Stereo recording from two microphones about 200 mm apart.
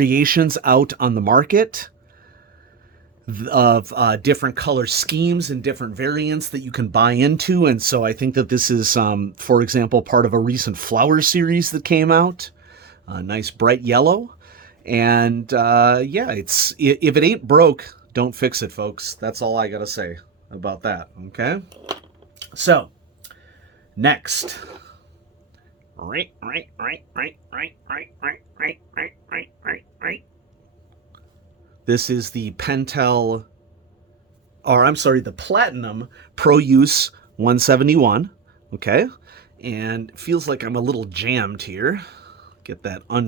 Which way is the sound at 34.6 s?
55° right (ahead or behind).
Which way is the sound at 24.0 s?
60° right (ahead or behind).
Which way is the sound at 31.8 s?
50° right (ahead or behind).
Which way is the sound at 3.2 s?
45° right (ahead or behind).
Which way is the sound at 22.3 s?
65° right (ahead or behind).